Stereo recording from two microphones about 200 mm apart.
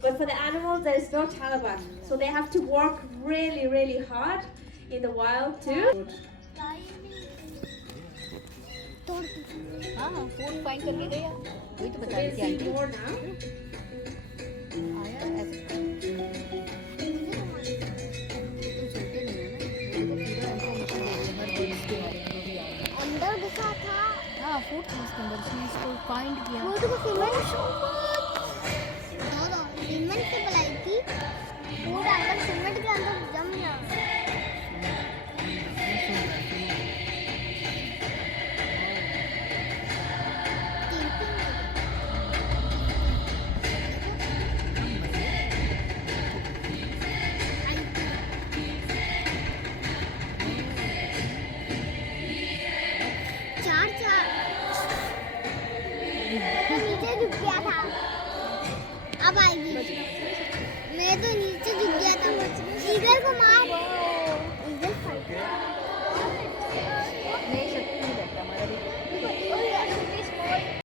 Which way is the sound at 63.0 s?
45° right (ahead or behind).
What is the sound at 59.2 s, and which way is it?
Children playing, 50° right (ahead or behind).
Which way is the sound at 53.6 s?
60° right (ahead or behind).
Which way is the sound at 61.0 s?
45° right (ahead or behind).